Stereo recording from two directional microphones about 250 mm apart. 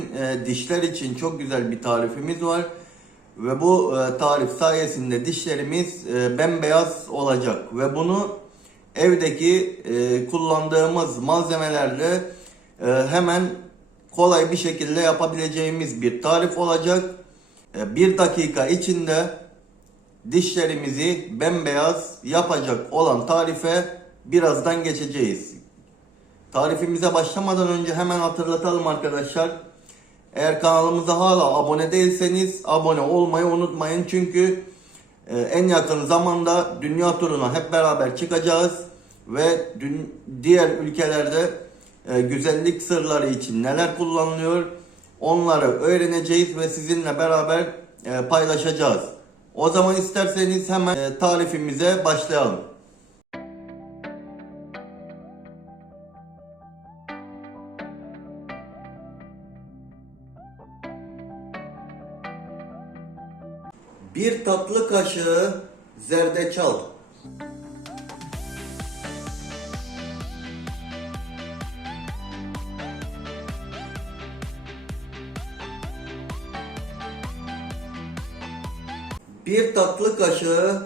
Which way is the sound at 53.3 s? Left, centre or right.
Centre.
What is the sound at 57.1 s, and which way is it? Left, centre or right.
Music, centre.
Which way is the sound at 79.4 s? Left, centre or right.
Right.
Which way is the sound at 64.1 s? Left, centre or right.
Right.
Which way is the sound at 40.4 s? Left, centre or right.
Centre.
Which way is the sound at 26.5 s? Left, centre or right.
Centre.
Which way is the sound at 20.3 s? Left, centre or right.
Centre.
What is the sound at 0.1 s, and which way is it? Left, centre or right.
Speech, centre.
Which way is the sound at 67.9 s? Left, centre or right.
Centre.